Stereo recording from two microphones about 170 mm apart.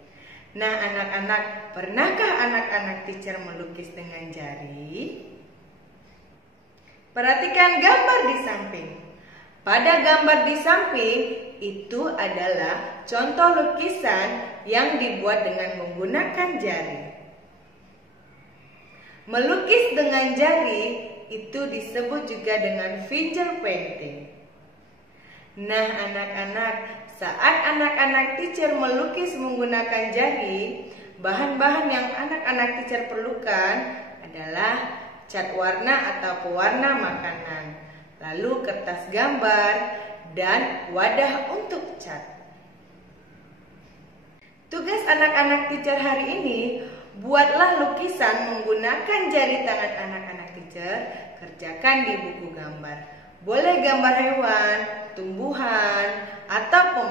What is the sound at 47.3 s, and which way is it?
A man's voice, 10° right (ahead or behind).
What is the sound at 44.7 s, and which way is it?
A man's voice, 15° right (ahead or behind).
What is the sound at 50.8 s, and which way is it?
A man's voice, 15° right (ahead or behind).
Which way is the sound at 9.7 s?
10° right (ahead or behind).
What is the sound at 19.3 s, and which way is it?
Speech, 15° right (ahead or behind).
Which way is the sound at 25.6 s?
10° right (ahead or behind).